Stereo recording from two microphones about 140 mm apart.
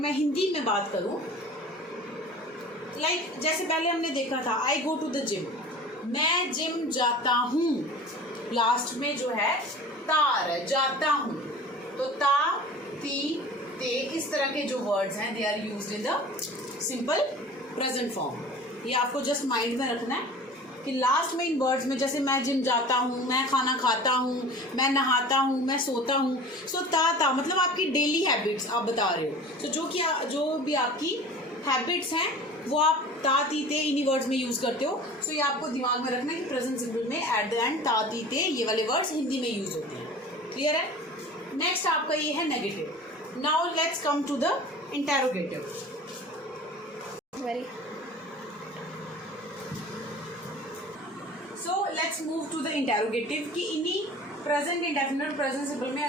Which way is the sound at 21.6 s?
25° left (ahead or behind).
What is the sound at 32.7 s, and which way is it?
A woman's voice, 40° left (ahead or behind).